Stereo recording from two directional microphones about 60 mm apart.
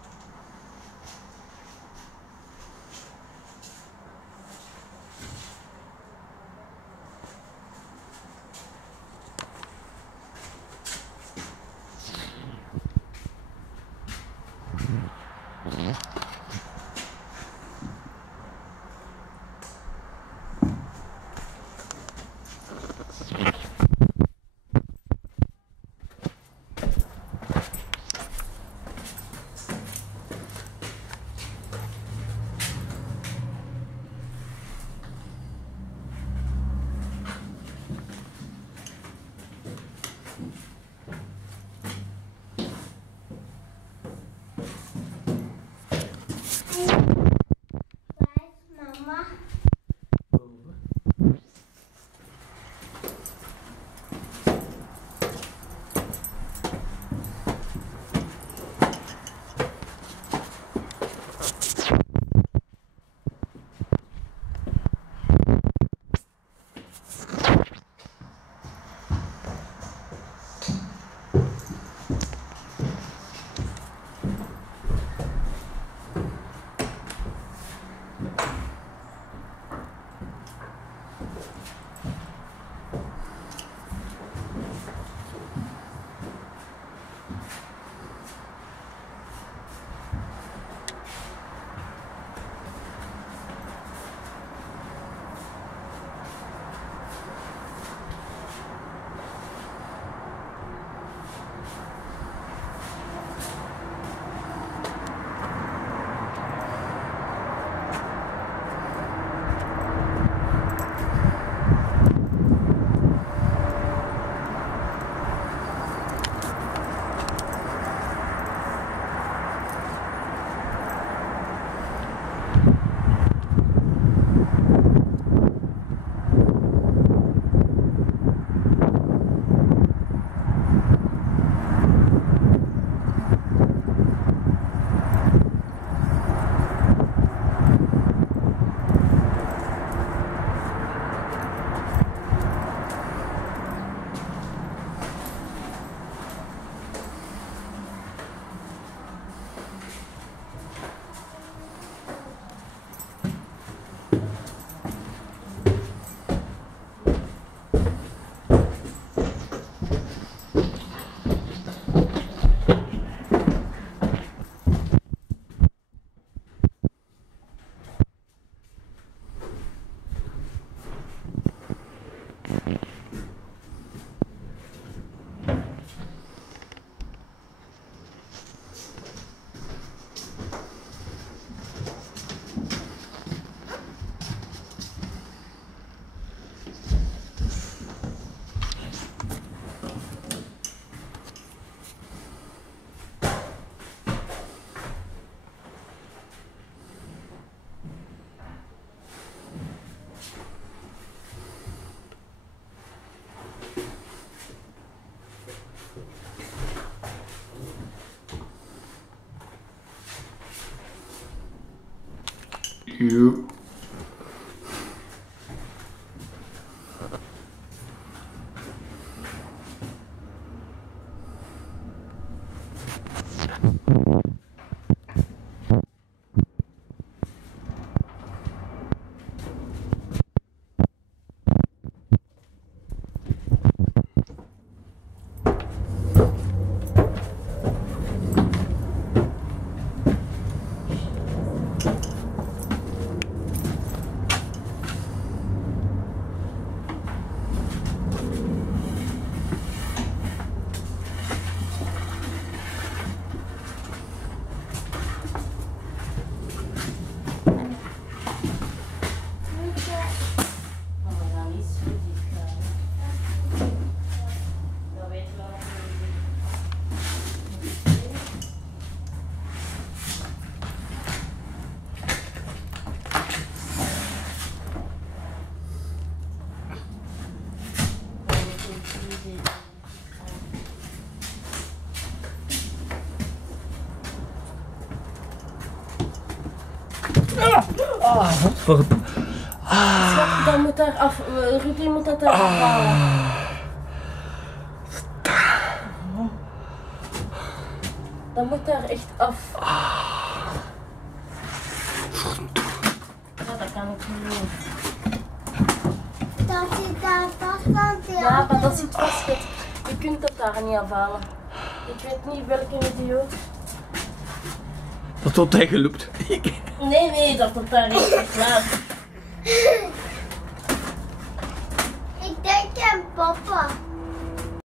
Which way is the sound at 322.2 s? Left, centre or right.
Right.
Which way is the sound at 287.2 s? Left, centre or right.
Centre.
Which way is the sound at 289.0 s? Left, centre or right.
Centre.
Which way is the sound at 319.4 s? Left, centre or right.
Right.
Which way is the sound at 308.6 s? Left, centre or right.
Centre.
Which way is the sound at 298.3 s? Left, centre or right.
Centre.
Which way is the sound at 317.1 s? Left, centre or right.
Right.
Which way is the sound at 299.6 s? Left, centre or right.
Centre.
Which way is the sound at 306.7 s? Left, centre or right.
Left.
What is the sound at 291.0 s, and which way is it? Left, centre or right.
Speech, centre.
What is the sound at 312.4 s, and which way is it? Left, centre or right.
Speech, right.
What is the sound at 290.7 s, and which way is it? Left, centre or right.
Speech, centre.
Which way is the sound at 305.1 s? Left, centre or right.
Centre.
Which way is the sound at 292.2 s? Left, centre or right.
Centre.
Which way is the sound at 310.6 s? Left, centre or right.
Centre.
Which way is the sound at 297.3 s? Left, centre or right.
Centre.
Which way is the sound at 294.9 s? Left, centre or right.
Centre.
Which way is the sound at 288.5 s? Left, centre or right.
Centre.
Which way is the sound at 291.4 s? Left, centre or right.
Centre.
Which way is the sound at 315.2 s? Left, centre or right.
Centre.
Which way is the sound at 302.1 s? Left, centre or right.
Centre.